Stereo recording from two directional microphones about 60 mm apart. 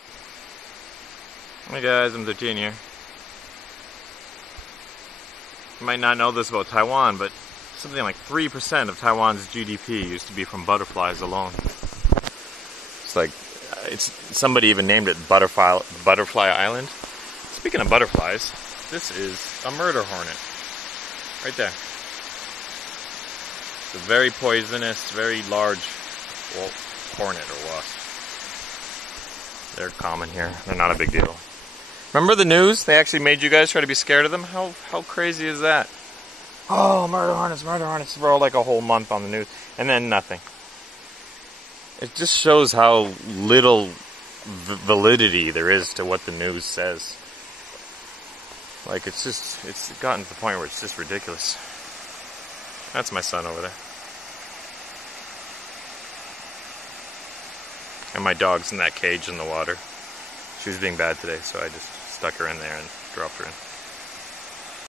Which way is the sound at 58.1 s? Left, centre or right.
Centre.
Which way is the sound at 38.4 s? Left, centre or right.
Right.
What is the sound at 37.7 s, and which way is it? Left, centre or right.
Speech, right.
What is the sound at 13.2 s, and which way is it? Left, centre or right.
Speech, right.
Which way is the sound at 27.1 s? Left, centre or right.
Centre.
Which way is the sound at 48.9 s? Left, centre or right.
Right.